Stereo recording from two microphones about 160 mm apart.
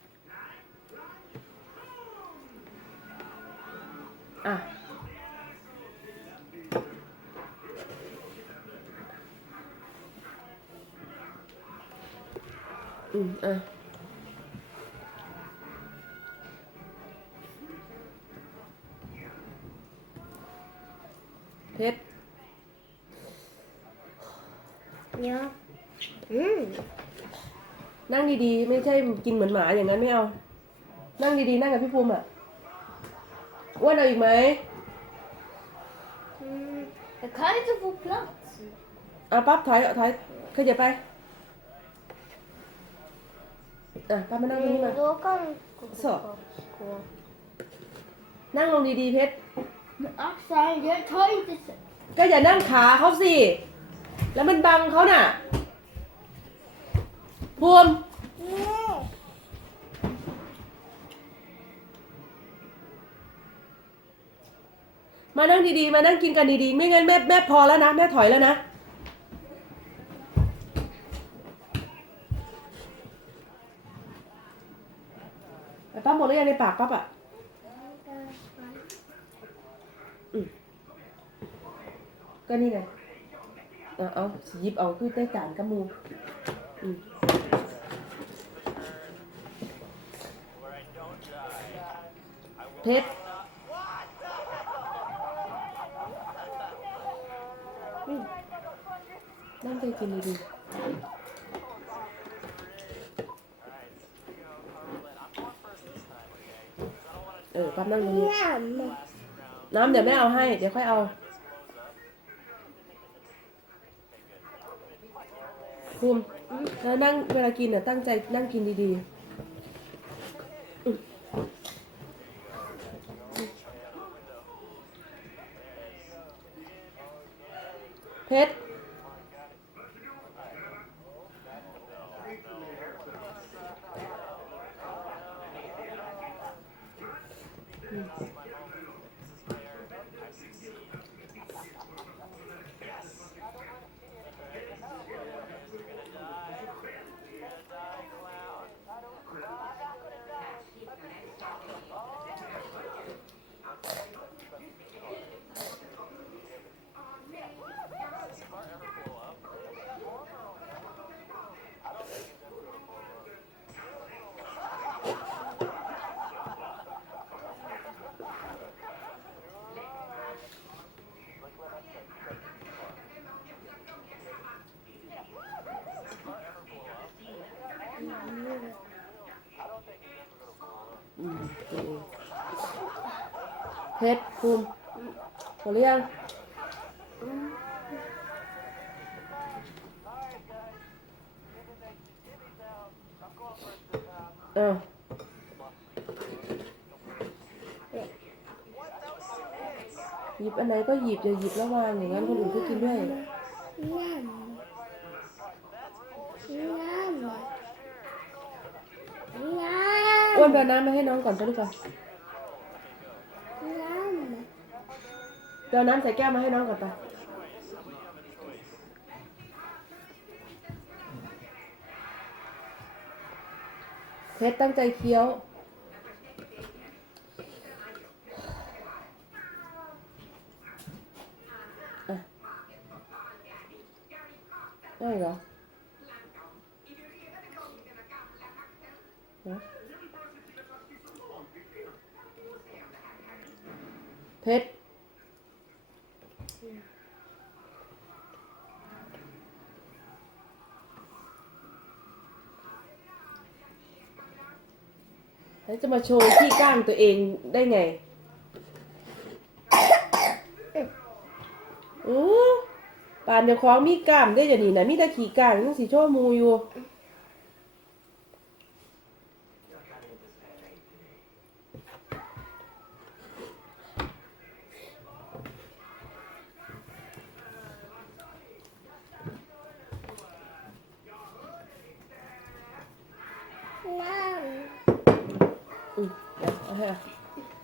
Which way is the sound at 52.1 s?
25° right (ahead or behind).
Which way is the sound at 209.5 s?
25° right (ahead or behind).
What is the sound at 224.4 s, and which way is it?
Speech, 30° right (ahead or behind).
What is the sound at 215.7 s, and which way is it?
A woman's voice, 30° right (ahead or behind).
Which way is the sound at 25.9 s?
10° left (ahead or behind).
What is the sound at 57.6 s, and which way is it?
Speech, 30° right (ahead or behind).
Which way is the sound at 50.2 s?
10° right (ahead or behind).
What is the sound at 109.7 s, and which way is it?
A woman's voice, 25° right (ahead or behind).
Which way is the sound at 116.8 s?
35° right (ahead or behind).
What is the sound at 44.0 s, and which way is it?
Speech, 25° right (ahead or behind).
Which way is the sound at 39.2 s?
30° right (ahead or behind).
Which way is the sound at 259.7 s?
25° right (ahead or behind).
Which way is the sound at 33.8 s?
25° right (ahead or behind).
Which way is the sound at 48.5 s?
25° right (ahead or behind).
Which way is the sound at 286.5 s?
35° right (ahead or behind).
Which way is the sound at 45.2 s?
Centre (ahead or behind).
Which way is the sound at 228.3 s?
30° right (ahead or behind).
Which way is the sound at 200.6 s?
30° right (ahead or behind).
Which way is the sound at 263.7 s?
30° right (ahead or behind).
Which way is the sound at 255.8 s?
30° right (ahead or behind).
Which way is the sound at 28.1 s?
30° right (ahead or behind).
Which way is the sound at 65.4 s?
30° right (ahead or behind).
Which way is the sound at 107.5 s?
30° right (ahead or behind).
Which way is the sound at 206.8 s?
25° right (ahead or behind).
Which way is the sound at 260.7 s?
5° right (ahead or behind).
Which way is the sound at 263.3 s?
30° right (ahead or behind).